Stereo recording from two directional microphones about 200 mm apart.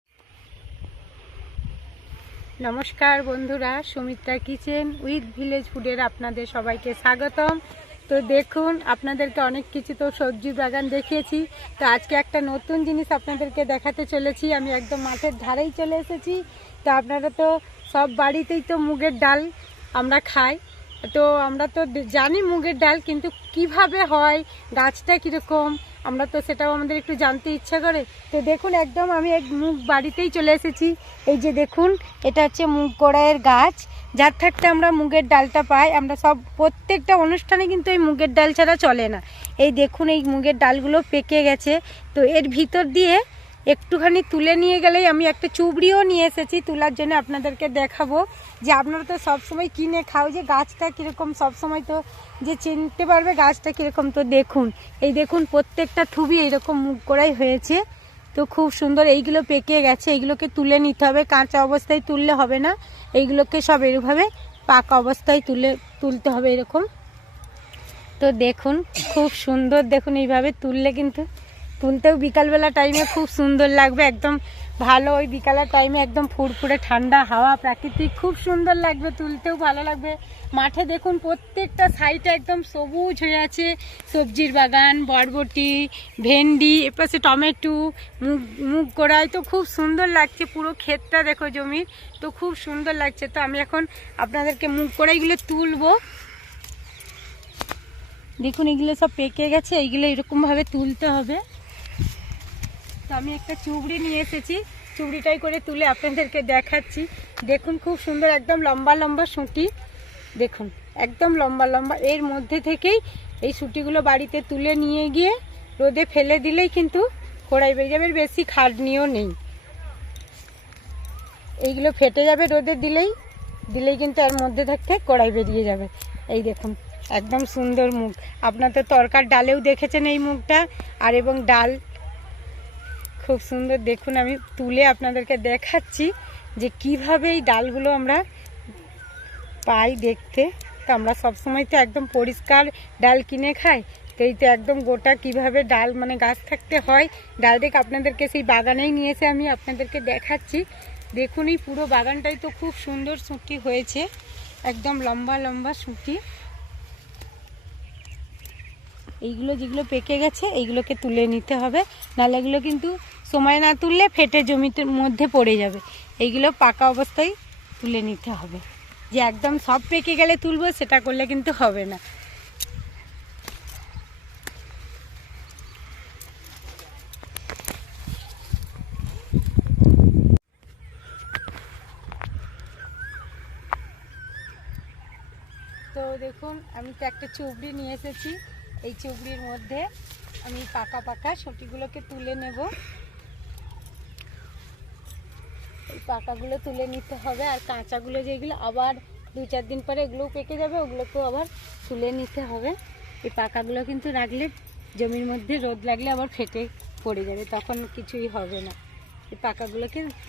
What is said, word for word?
नमस्कार बंधुरा Sumitra kitchen with village ফুডের আপনাদের সবাইকে স্বাগতম। তো দেখুন আপনাদেরকে অনেক কিছু তো সবজি বাগান দেখিয়েছি, তো আজকে একটা নতুন জিনিস আপনাদেরকে দেখাতে চলেছি। আমি একদম মাঠের ধারেই চলে এসেছি। তো আপনারা তো সব বাড়িতেই তো মুগের ডাল আমরা খাই, তো আমরা তো জানি মুগের ডাল, কিন্তু কিভাবে হয়, গাছটা কীরকম, আমরা তো সেটাও আমাদের একটু জানতে ইচ্ছা করে। তো দেখুন একদম আমি এক মুগ বাড়িতেই চলে এসেছি। এই যে দেখুন, এটা হচ্ছে মুগ কড়াইয়ের গাছ, যার থাকতে আমরা মুগের ডালটা পাই। আমরা সব প্রত্যেকটা অনুষ্ঠানে কিন্তু এই মুগের ডাল ছাড়া চলে না। এই দেখুন এই মুগের ডালগুলো পেকে গেছে, তো এর ভিতর দিয়ে একটুখানি তুলে নিয়ে গেলেই, আমি একটা চুবড়িও নিয়ে এসেছি তোলার জন্য, আপনাদেরকে দেখাবো। যে আপনারা তো সবসময় কিনে খাও, যে গাছটা কীরকম সবসময় তো যে চিনতে পারবে গাছটা কীরকম। তো দেখুন এই দেখুন প্রত্যেকটা থুবি এইরকম মুগ কড়াই হয়েছে, তো খুব সুন্দর। এইগুলো পেকে গেছে, এইগুলোকে তুলে নিতে হবে, কাঁচা অবস্থায় তুললে হবে না, এইগুলোকে সব এরভাবে পাকা অবস্থায় তুলে তুলতে হবে এরকম। তো দেখুন খুব সুন্দর, দেখুন এইভাবে তুললে কিন্তু তুলতেও বিকালবেলা টাইমে খুব সুন্দর লাগবে, একদম ভালো। ওই বিকালের টাইমে একদম ফুরফুরে ঠান্ডা হাওয়া, প্রাকৃতিক, খুব সুন্দর লাগবে, তুলতেও ভালো লাগবে। মাঠে দেখুন প্রত্যেকটা সাইডে একদম সবুজ হয়ে আছে, সবজির বাগান, বরবটি, ভেন্ডি, এপাশে টমেটো, মুগ মুগ কড়াই, তো খুব সুন্দর লাগছে। পুরো ক্ষেতটা দেখো জমির, তো খুব সুন্দর লাগছে। তো আমি এখন আপনাদেরকে মুগ কড়াইগুলো তুলবো। দেখুন এগুলো সব পেকে গেছে, এইগুলো এরকমভাবে তুলতে হবে। তো আমি একটা চুবড়ি নিয়ে এসেছি, চুবড়িটাই করে তুলে আপনাদেরকে দেখাচ্ছি। দেখুন খুব সুন্দর, একদম লম্বা লম্বা সুঁটি, দেখুন একদম লম্বা লম্বা। এর মধ্যে থেকেই এই সুঁটিগুলো বাড়িতে তুলে নিয়ে গিয়ে রোদে ফেলে দিলেই কিন্তু কড়াই বেরিয়ে যাবে, বেশি খাটনিও নেই। এইগুলো ফেটে যাবে রোদে দিলেই দিলেই কিন্তু এর মধ্যে থেকে কড়াই বেরিয়ে যাবে। এই দেখুন একদম সুন্দর মুগ, আপনার তো তরকার ডালেও দেখেছেন এই মুগটা, আর এবং ডাল খুব সুন্দর। দেখুন আমি তুলে আপনাদেরকে দেখাচ্ছি যে কিভাবে এই ডালগুলো আমরা পাই দেখতে। তো আমরা সবসময় তো একদম পরিষ্কার ডাল কিনে খাই, তো এই তো একদম গোটা কিভাবে ডাল মানে গাছ থাকতে হয়, ডাইরেক্ট আপনাদেরকে সেই বাগানেই নিয়ে এসে আমি আপনাদেরকে দেখাচ্ছি। দেখুন এই পুরো বাগানটাই তো খুব সুন্দর সুঁটি হয়েছে, একদম লম্বা লম্বা সুঁটি। এইগুলো যেগুলো পেকে গেছে এইগুলোকে তুলে নিতে হবে, নাহলে এগুলো কিন্তু সময় না তুললে ফেটে জমিতে মধ্যে পড়ে যাবে। এইগুলো পাকা অবস্থায় তুলে নিতে হবে, যে একদম সব পেকে গেলে তুলবো সেটা করলে কিন্তু হবে না। তো দেখুন আমি তো একটা চুবড়ি নিয়ে এসেছি, এই চুবড়ির মধ্যে আমি পাকা পাকা সুঁটিগুলোকে তুলে নেব। এই পাকাগুলো তুলে নিতে হবে, আর কাঁচাগুলো যেগুলো আবার দু চার দিন পরে এগুলোও পেকে যাবে, ওগুলোকেও আবার তুলে নিতে হবে। এই পাকাগুলো কিন্তু রাখলে জমির মধ্যে রোদ লাগলে আবার ফেটে পড়ে যাবে, তখন কিছুই হবে না। এই পাকাগুলোকে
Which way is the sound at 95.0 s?
40° left (ahead or behind).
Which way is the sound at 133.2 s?
35° left (ahead or behind).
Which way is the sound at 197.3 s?
35° left (ahead or behind).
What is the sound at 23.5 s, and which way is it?
Speech, 20° left (ahead or behind).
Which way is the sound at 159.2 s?
30° left (ahead or behind).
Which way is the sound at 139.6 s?
35° left (ahead or behind).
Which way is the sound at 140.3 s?
35° left (ahead or behind).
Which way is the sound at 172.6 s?
50° left (ahead or behind).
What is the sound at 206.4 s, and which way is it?
Speech, 50° left (ahead or behind).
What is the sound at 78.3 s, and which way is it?
Speech, 10° left (ahead or behind).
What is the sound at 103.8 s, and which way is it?
Speech, 40° left (ahead or behind).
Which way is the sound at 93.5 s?
10° left (ahead or behind).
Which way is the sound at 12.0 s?
25° left (ahead or behind).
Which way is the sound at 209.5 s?
30° left (ahead or behind).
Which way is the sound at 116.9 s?
30° left (ahead or behind).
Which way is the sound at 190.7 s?
30° left (ahead or behind).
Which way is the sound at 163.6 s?
35° left (ahead or behind).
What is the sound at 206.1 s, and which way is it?
Speech, 20° left (ahead or behind).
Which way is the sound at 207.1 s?
25° left (ahead or behind).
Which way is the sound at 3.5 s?
20° left (ahead or behind).